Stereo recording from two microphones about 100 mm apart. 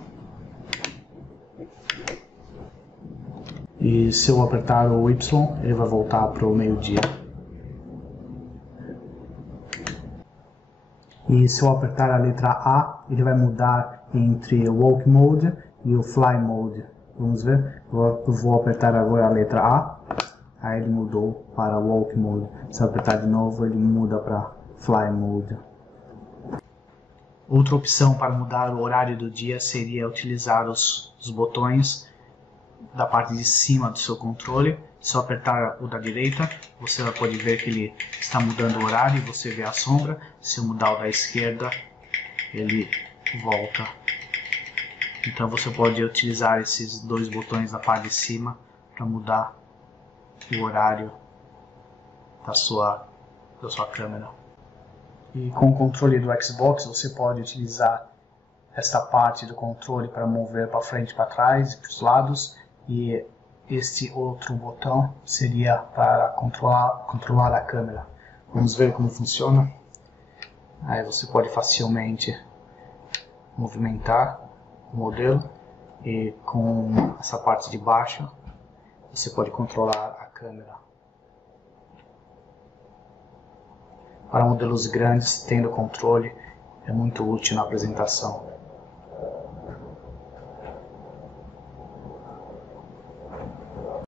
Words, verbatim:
E se eu apertar o Y, ele vai voltar para o meio-dia. E se eu apertar a letra A, ele vai mudar entre o Walk Mode e o Fly Mode. Vamos ver? Eu vou apertar agora a letra A. Aí ele mudou para Walk Mode. Se eu apertar de novo, ele muda para Fly Mode. Outra opção para mudar o horário do dia seria utilizar os, os botões da parte de cima do seu controle. Se eu apertar o da direita, você vai poder ver que ele está mudando o horário e você vê a sombra. Se eu mudar o da esquerda, ele volta. Então você pode utilizar esses dois botões da parte de cima para mudar o horário da sua, da sua câmera. E com o controle do Xbox você pode utilizar esta parte do controle para mover para frente, para trás e para os lados. E este outro botão seria para controlar, controlar a câmera. Vamos ver como funciona. Aí você pode facilmente movimentar o modelo. E com essa parte de baixo você pode controlar a câmera. Para modelos grandes, tendo controle, é muito útil na apresentação.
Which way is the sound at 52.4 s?
20° left (ahead or behind).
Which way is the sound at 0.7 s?
10° left (ahead or behind).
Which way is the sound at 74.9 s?
20° left (ahead or behind).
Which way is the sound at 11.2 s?
20° left (ahead or behind).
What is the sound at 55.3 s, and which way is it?
Speech, 20° left (ahead or behind).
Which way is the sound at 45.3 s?
20° left (ahead or behind).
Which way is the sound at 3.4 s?
20° left (ahead or behind).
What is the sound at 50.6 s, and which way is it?
Speech, 20° left (ahead or behind).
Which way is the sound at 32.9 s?
20° left (ahead or behind).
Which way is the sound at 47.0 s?
20° left (ahead or behind).